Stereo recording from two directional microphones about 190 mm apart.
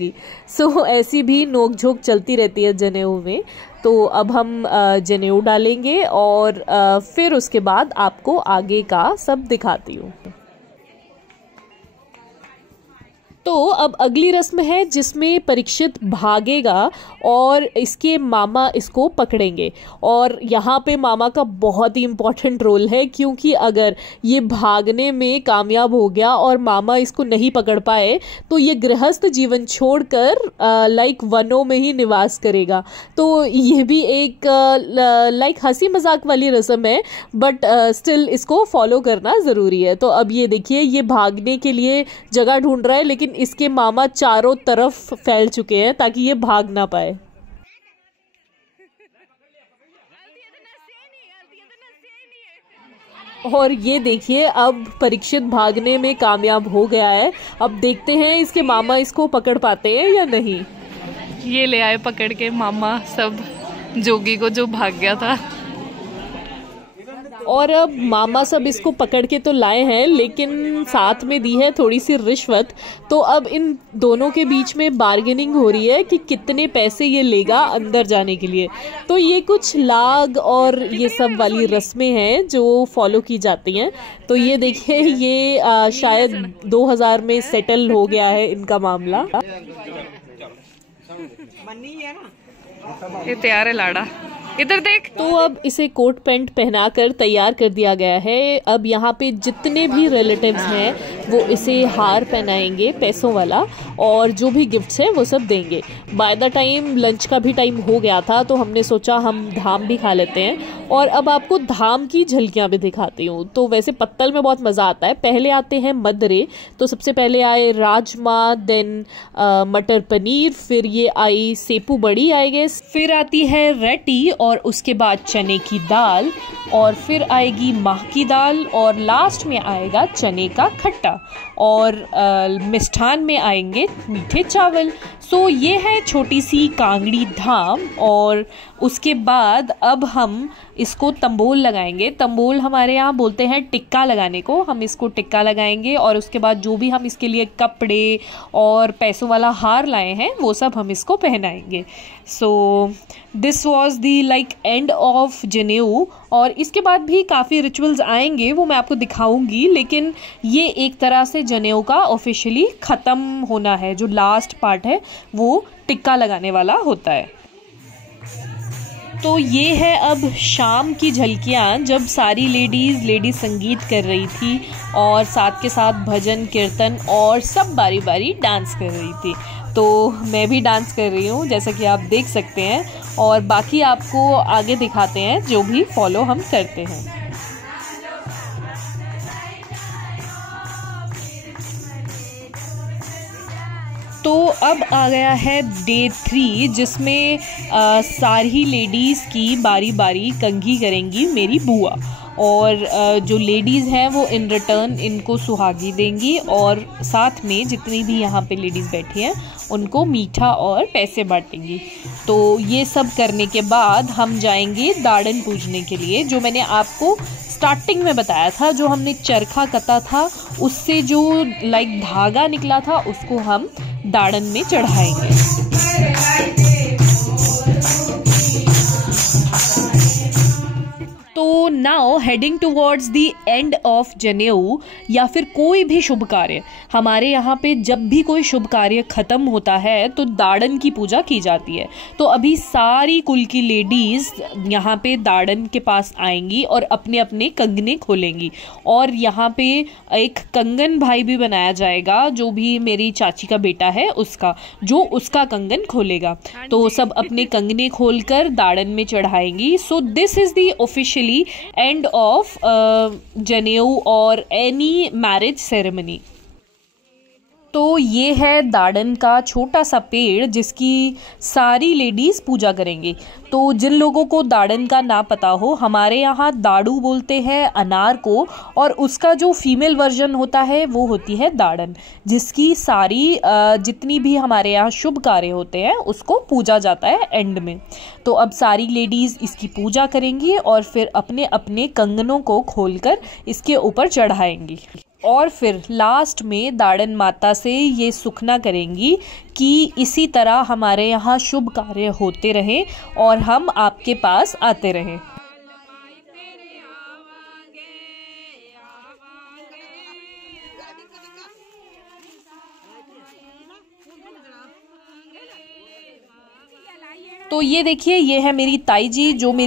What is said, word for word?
सो so, ऐसी भी नोक-झोंक चलती रहती है जनेऊ में। तो अब हम जनेऊ डालेंगे और फिर उसके बाद आपको आगे का सब दिखाती हूँ। तो अब अगली रस्म है जिसमें परीक्षित भागेगा और इसके मामा इसको पकड़ेंगे। और यहाँ पे मामा का बहुत ही इम्पोर्टेंट रोल है, क्योंकि अगर ये भागने में कामयाब हो गया और मामा इसको नहीं पकड़ पाए तो ये गृहस्थ जीवन छोड़कर लाइक वनों में ही निवास करेगा। तो ये भी एक लाइक हंसी मजाक वाली रस्म है, बट स्टिल इसको फॉलो करना ज़रूरी है। तो अब ये देखिए, ये भागने के लिए जगह ढूंढ रहा है, लेकिन इसके मामा चारों तरफ फैल चुके हैं ताकि ये भाग ना पाए। और ये देखिए, अब परीक्षित भागने में कामयाब हो गया है। अब देखते हैं इसके मामा इसको पकड़ पाते हैं या नहीं। ये ले आए पकड़ के मामा सब जोगी को जो भाग गया था। और अब मामा सब इसको पकड़ के तो लाए हैं, लेकिन साथ में दी है थोड़ी सी रिश्वत। तो अब इन दोनों के बीच में बार्गेनिंग हो रही है कि कितने पैसे ये लेगा अंदर जाने के लिए। तो ये कुछ लाग और ये सब वाली रस्में हैं जो फॉलो की जाती हैं। तो ये देखिए, ये आ, शायद दो हज़ार में सेटल हो गया है इनका मामला। ये तैयार है लाड़ा, इधर देख। तो अब इसे कोट पैंट पहनाकर तैयार कर दिया गया है। अब यहाँ पे जितने भी रिलेटिव्स हैं वो इसे हार पहनाएंगे पैसों वाला, और जो भी गिफ्ट्स हैं वो सब देंगे। बाय द टाइम लंच का भी टाइम हो गया था, तो हमने सोचा हम धाम भी खा लेते हैं। और अब आपको धाम की झलकियाँ भी दिखाती हूँ। तो वैसे पत्तल में बहुत मज़ा आता है। पहले आते हैं मदरे। तो सबसे पहले आए राजमा, देन मटर पनीर, फिर ये आई सेपू बड़ी आई गेस, फिर आती है रेटी, और उसके बाद चने की दाल, और फिर आएगी माह की दाल, और लास्ट में आएगा चने का खट्टा, और मिष्ठान में आएंगे मीठे चावल। सो ये है छोटी सी कांगड़ी धाम। और उसके बाद अब हम इसको तंबोल लगाएंगे। तंबोल हमारे यहाँ बोलते हैं टिक्का लगाने को। हम इसको टिक्का लगाएंगे, और उसके बाद जो भी हम इसके लिए कपड़े और पैसों वाला हार लाए हैं वो सब हम इसको पहनाएंगे। So this was the like end of जनेऊ। और इसके बाद भी काफ़ी रिचुअल्स आएंगे, वो मैं आपको दिखाऊंगी, लेकिन ये एक तरह से जनेऊ का ऑफिशियली ख़त्म होना है। जो लास्ट पार्ट है वो टिक्का लगाने वाला होता है। तो ये है अब शाम की झलकियाँ, जब सारी लेडीज़ लेडीज़ संगीत कर रही थी और साथ के साथ भजन कीर्तन और सब बारी बारी डांस कर रही थी। तो मैं भी डांस कर रही हूँ जैसा कि आप देख सकते हैं, और बाकी आपको आगे दिखाते हैं जो भी फॉलो हम करते हैं। तो अब आ गया है डे थ्री, जिसमें आ, सारी लेडीज़ की बारी बारी कंघी करेंगी मेरी बुआ, और आ, जो लेडीज़ हैं वो इन रिटर्न इनको सुहागी देंगी, और साथ में जितनी भी यहाँ पे लेडीज़ बैठी हैं उनको मीठा और पैसे बांटेंगी। तो ये सब करने के बाद हम जाएंगे दाड़न पूजने के लिए, जो मैंने आपको स्टार्टिंग में बताया था। जो हमने चरखा कता था उससे जो लाइक धागा निकला था उसको हम दाड़न में चढ़ाएंगे। तो now heading towards the end of जनेऊ, या फिर कोई भी शुभ कार्य, हमारे यहाँ पे जब भी कोई शुभ कार्य खत्म होता है तो दाड़न की पूजा की जाती है। तो अभी सारी कुल की लेडीज़ यहाँ पे दाड़न के पास आएंगी और अपने अपने कंगने खोलेंगी, और यहाँ पे एक कंगन भाई भी बनाया जाएगा, जो भी मेरी चाची का बेटा है उसका, जो उसका कंगन खोलेगा। तो सब अपने कंगने खोलकर दाड़न में चढ़ाएंगी। So this is the officially end of जनेऊ और एनी मैरिज सेरेमनी। तो ये है दाड़न का छोटा सा पेड़ जिसकी सारी लेडीज़ पूजा करेंगी। तो जिन लोगों को दाड़न का ना पता हो, हमारे यहाँ दाड़ू बोलते हैं अनार को, और उसका जो फीमेल वर्जन होता है वो होती है दाड़न, जिसकी सारी जितनी भी हमारे यहाँ शुभ कार्य होते हैं उसको पूजा जाता है एंड में। तो अब सारी लेडीज़ इसकी पूजा करेंगी और फिर अपने अपने कंगनों को खोलकर इसके ऊपर चढ़ाएंगी, और फिर लास्ट में दाड़न माता से ये सुखना करेंगी कि इसी तरह हमारे यहाँ शुभ कार्य होते रहें और हम आपके पास आते रहें। तो ये देखिए, ये है मेरी ताई जी जो मेरी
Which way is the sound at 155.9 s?
20° left (ahead or behind).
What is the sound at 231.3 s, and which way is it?
A woman's voice, 35° left (ahead or behind).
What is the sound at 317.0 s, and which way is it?
Speech, 15° left (ahead or behind).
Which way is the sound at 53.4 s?
25° left (ahead or behind).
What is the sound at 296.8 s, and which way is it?
Speech, 25° left (ahead or behind).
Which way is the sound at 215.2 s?
35° left (ahead or behind).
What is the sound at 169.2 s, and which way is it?
A woman's voice, 35° left (ahead or behind).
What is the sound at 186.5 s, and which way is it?
Jingle bell, 30° left (ahead or behind).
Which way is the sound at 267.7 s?
25° left (ahead or behind).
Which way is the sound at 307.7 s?
5° right (ahead or behind).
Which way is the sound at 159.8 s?
30° left (ahead or behind).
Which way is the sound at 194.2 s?
35° left (ahead or behind).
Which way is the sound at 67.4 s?
30° left (ahead or behind).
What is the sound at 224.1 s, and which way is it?
Speech, 30° left (ahead or behind).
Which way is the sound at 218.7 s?
15° left (ahead or behind).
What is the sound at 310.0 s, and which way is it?
Music, 5° left (ahead or behind).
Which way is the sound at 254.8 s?
25° left (ahead or behind).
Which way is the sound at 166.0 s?
25° left (ahead or behind).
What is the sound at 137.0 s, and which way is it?
A woman's voice, 35° left (ahead or behind).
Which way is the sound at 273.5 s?
15° left (ahead or behind).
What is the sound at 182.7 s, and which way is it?
Speech, 25° left (ahead or behind).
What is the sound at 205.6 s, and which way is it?
Speech, 35° left (ahead or behind).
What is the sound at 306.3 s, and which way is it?
Child singing, 5° left (ahead or behind).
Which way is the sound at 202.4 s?
30° left (ahead or behind).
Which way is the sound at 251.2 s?
35° left (ahead or behind).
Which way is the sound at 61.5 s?
5° left (ahead or behind).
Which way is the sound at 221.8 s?
30° left (ahead or behind).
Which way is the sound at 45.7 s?
20° left (ahead or behind).